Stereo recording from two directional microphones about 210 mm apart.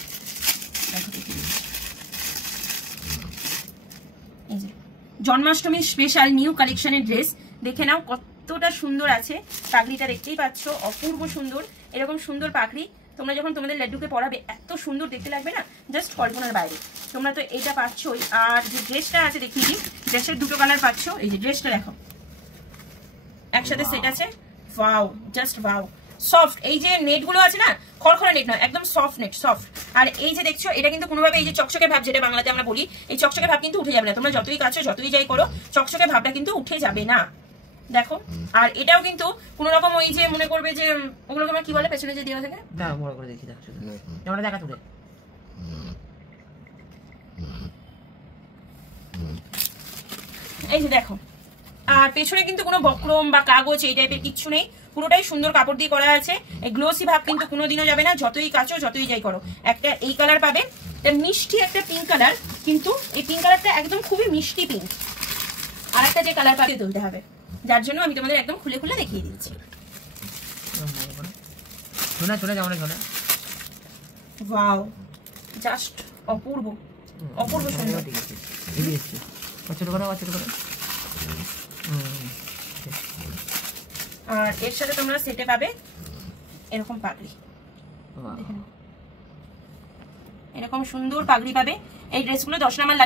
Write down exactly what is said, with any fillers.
এই যে জন্মাষ্টমীর স্পেশাল নিউ কালেকশনের ড্রেস দেখে নাও, কতটা সুন্দর আছে। পাগড়িটা দেখতেই পাচ্ছ, অপূর্ব সুন্দর। এরকম সুন্দর পাগড়ি তোমরা যখন তোমাদের লাড্ডুকে পরাবে এত সুন্দর দেখতে লাগবে না, জাস্ট কল্পনার বাইরে। তোমরা তো এটা পাচ্ছই, আর যে ড্রেসটা আছে দেখিয়ে দিই, ড্রেসের দুটো কালার পাচ্ছ। এই যে ড্রেসটা দেখো একসাথে সেট আছে, ওয়াও জাস্ট ওয়াও। সফট, এই যে নেট গুলো আছে না, খড়খড়া নেট না, একদম সফট নেট, সফট। আর এই যে দেখছো এটা কিন্তু কোনোভাবে এই যে চকচকে ভাব, যেটা বাংলাতে আমরা বলি, এই চকচকে ভাব কিন্তু উঠে যাবে না। তোমরা যতই কাছো যতই যাই করো, চকচকে ভাবটা কিন্তু উঠে যাবে না, দেখো। আর এটাও কিন্তু কোন রকম ওই যে মনে করবে যে ওগুলোকে আমরা কি বলে পেছনে যে দেওয়া থাকে, দাও বড় করে দেখি, দেখো আমরা দেখা তুলে এই যে দেখো। আর পেছনে কিন্তু কোনো বক্রম বা কাগজ এই টাইপের কিচ্ছু নেই, পুরোটাই সুন্দর কাপড় দিয়ে করা আছে। এই গ্লোসি ভাব কিন্তু কোনোদিনও যাবে না, যতই কাচো যতই যাই করো। একটা এই কালার পাবে, মিষ্টি একটা পিঙ্ক কালার, কিন্তু এই পিঙ্ক কালারটা একদম খুবই মিষ্টি পিঙ্ক। আর একটা যে কালার পাবে তুলতে হবে, যার জন্য আমি তোমাদের একদম খুলে খুলে দেখিয়ে দিচ্ছি। ওয়াও জাস্ট অপূর্ব, অপূর্ব সুন্দর। আর এর সাথে তোমরা সেটে পাবে এরকম পাগড়ি, এরকম সুন্দর পাগড়ি পাবে। এই ড্রেসগুলো দশ নাম্বার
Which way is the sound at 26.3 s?
20° left (ahead or behind).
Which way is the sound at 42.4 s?
10° left (ahead or behind).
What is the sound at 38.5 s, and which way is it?
A woman's voice, 20° left (ahead or behind).